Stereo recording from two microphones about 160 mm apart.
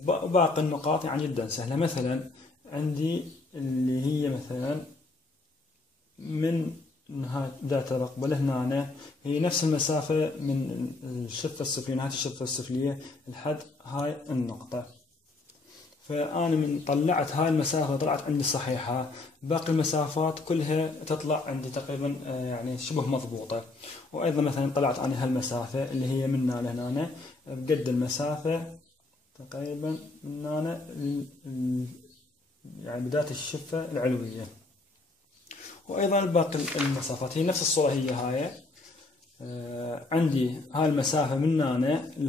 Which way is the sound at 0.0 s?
40° left (ahead or behind).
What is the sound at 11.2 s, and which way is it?
Speech, 25° left (ahead or behind).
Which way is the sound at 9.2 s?
30° left (ahead or behind).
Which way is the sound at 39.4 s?
35° left (ahead or behind).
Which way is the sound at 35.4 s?
50° left (ahead or behind).